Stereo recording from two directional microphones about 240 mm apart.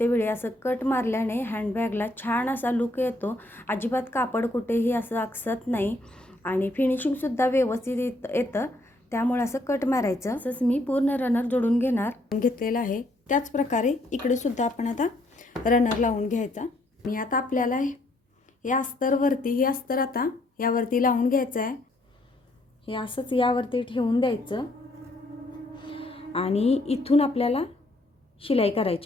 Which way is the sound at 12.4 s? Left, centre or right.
Left.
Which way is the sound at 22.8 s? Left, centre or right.
Left.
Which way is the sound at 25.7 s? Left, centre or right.
Left.